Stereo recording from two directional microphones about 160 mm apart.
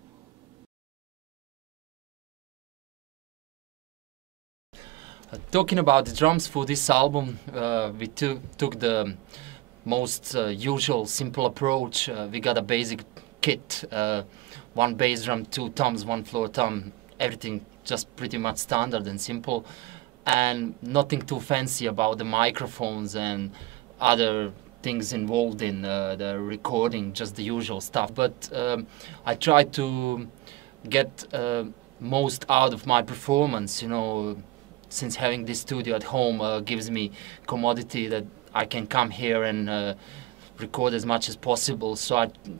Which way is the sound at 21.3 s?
25° right (ahead or behind).